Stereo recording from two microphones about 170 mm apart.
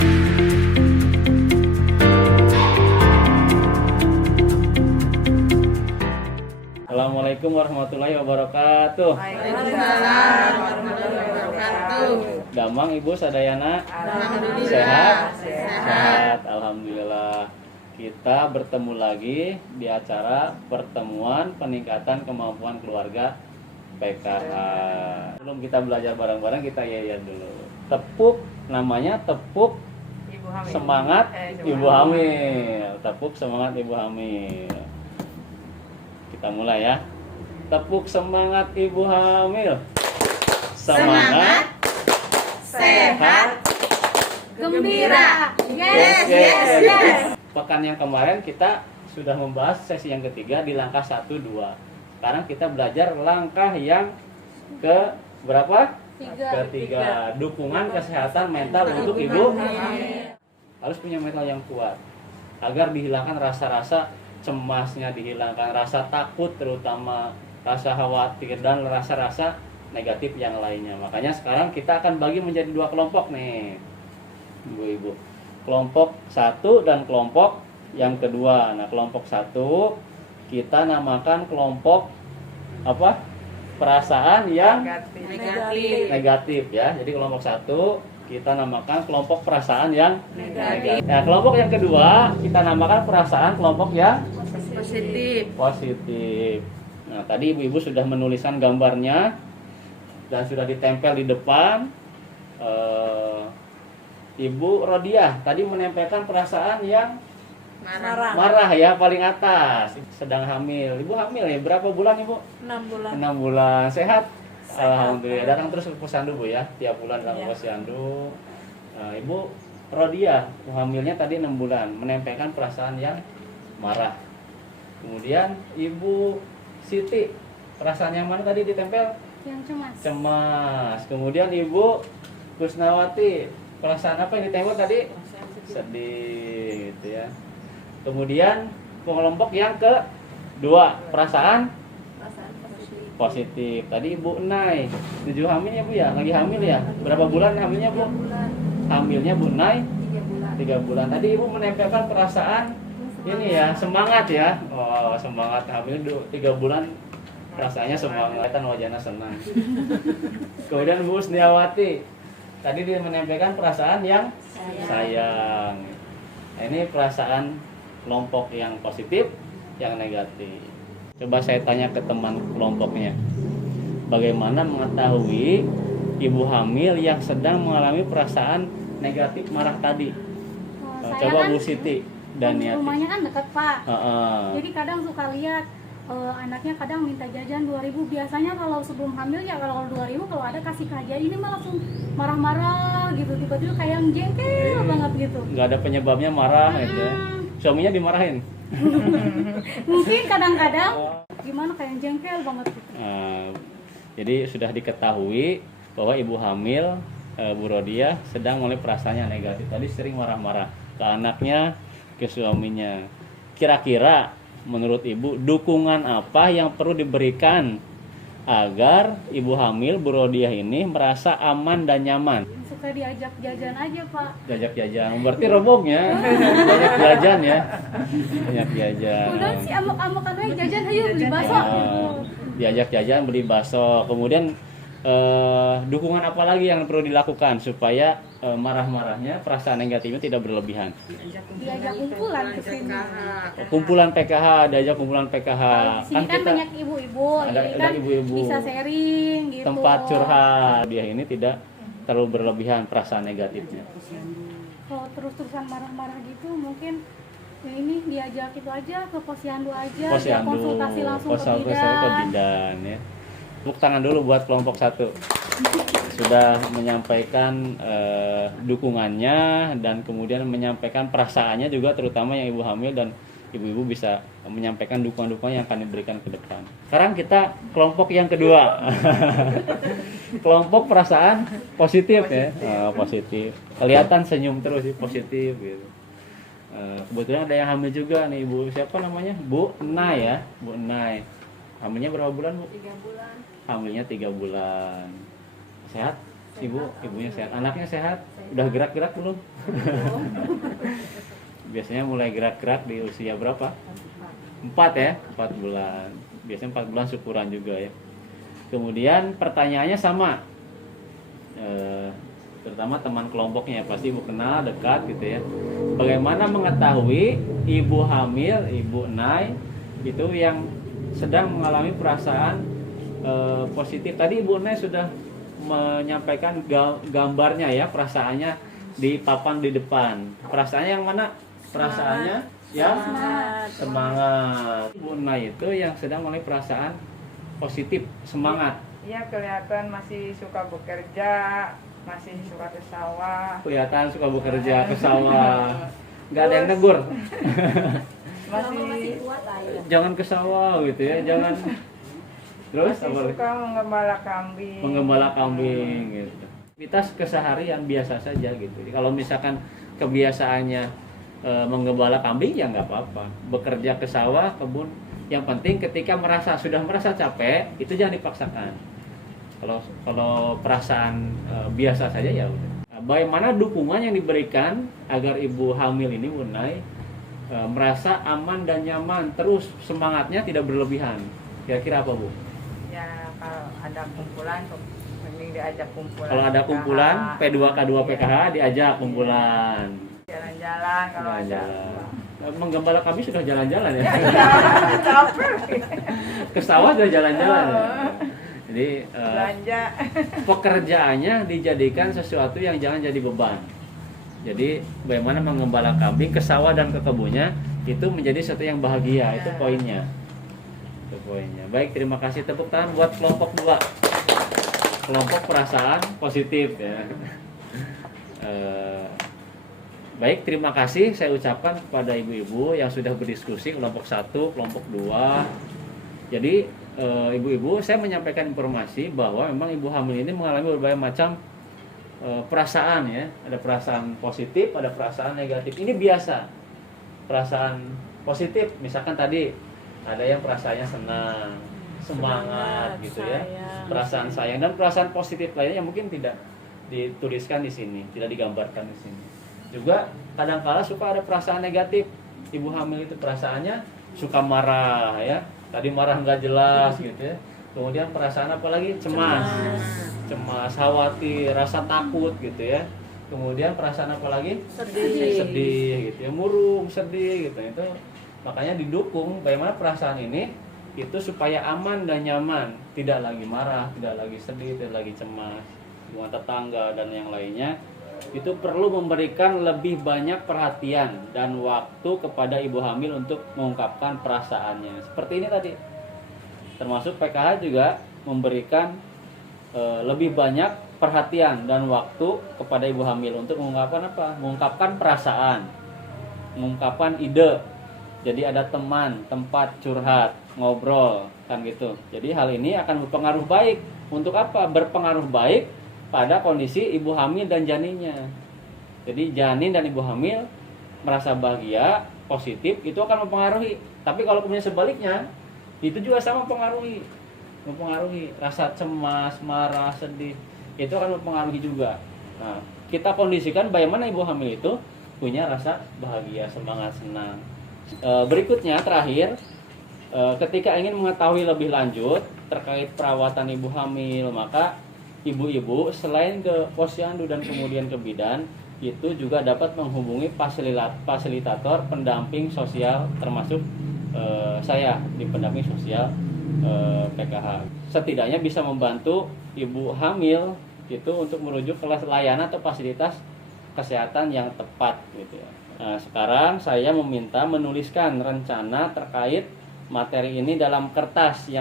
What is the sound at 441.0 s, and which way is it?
Speech, 55° left (ahead or behind).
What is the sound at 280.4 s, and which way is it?
Speech, 50° left (ahead or behind).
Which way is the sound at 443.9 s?
55° left (ahead or behind).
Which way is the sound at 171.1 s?
55° left (ahead or behind).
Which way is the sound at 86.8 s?
60° left (ahead or behind).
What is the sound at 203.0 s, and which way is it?
A man's voice, 55° left (ahead or behind).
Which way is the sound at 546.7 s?
45° left (ahead or behind).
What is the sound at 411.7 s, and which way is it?
Speech, 60° left (ahead or behind).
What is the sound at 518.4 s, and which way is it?
A man's voice, 55° left (ahead or behind).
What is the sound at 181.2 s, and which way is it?
Speech, 45° left (ahead or behind).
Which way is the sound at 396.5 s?
65° left (ahead or behind).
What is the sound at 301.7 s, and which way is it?
Speech, 50° left (ahead or behind).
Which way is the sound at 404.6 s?
70° left (ahead or behind).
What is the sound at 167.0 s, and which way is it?
Speech, 55° left (ahead or behind).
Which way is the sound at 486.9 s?
40° left (ahead or behind).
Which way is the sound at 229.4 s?
15° left (ahead or behind).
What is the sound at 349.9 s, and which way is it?
Speech, 60° left (ahead or behind).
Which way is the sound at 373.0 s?
60° left (ahead or behind).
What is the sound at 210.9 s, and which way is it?
Speech, 55° left (ahead or behind).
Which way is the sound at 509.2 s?
40° left (ahead or behind).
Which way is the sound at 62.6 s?
55° left (ahead or behind).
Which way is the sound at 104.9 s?
50° left (ahead or behind).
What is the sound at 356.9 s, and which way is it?
Speech, 55° left (ahead or behind).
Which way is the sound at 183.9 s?
55° left (ahead or behind).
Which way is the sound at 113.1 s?
40° left (ahead or behind).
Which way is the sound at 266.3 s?
55° left (ahead or behind).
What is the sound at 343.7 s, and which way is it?
Speech, 60° left (ahead or behind).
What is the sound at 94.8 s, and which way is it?
Speech, 65° right (ahead or behind).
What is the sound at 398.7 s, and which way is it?
A man's voice, 70° left (ahead or behind).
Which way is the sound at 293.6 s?
55° left (ahead or behind).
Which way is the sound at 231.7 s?
55° left (ahead or behind).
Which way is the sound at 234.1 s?
45° left (ahead or behind).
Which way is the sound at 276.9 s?
50° left (ahead or behind).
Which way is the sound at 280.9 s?
50° left (ahead or behind).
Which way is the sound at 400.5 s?
65° left (ahead or behind).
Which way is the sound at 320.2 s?
55° left (ahead or behind).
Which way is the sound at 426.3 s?
60° left (ahead or behind).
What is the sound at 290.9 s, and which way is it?
A man's voice, 55° left (ahead or behind).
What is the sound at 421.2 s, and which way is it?
Speech, 60° left (ahead or behind).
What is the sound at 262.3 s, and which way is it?
Speech, 55° left (ahead or behind).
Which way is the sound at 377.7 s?
65° left (ahead or behind).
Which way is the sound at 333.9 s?
70° left (ahead or behind).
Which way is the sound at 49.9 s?
55° left (ahead or behind).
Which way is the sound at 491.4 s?
40° left (ahead or behind).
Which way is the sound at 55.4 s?
55° left (ahead or behind).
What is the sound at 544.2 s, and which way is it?
Mantra, 40° left (ahead or behind).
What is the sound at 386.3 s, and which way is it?
Speech, 65° left (ahead or behind).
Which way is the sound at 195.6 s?
55° left (ahead or behind).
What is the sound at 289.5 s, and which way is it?
Speech, 45° left (ahead or behind).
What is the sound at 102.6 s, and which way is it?
Mantra, 55° left (ahead or behind).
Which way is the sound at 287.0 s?
45° left (ahead or behind).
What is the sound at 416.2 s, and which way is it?
Speech, 60° left (ahead or behind).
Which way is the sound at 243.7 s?
50° left (ahead or behind).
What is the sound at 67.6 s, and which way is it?
Speech, 55° left (ahead or behind).